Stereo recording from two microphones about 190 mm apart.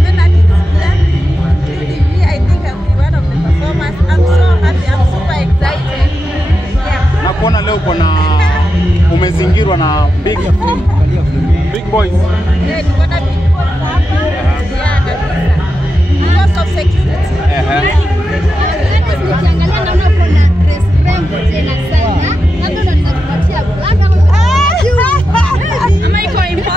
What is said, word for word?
When that is here, T V I think I'll be one of the performers. I'm so happy, I'm super excited. Yeah. Na kuona leo kuna umezingirwa na big big boys. Yeah, niko na big boys hapa. Yeah, kabisa. Because of security. Eh. Nikiangalia naona kuna dress rembo tena sana. Hapo ndo ninakupatia branda. Ama iko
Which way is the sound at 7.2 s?
20° left (ahead or behind).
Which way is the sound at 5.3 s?
5° left (ahead or behind).